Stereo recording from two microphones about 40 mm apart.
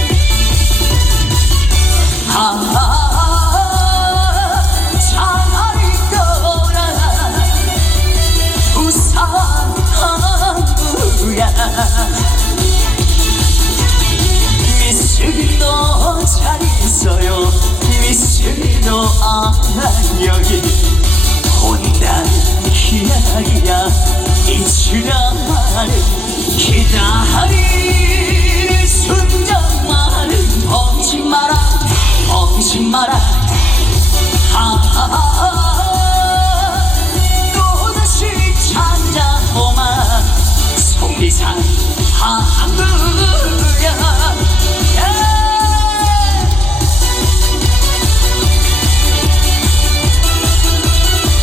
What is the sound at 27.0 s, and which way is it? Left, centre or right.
Music, left.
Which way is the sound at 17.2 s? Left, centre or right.
Left.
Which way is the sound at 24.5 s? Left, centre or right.
Left.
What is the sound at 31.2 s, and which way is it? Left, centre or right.
Music, left.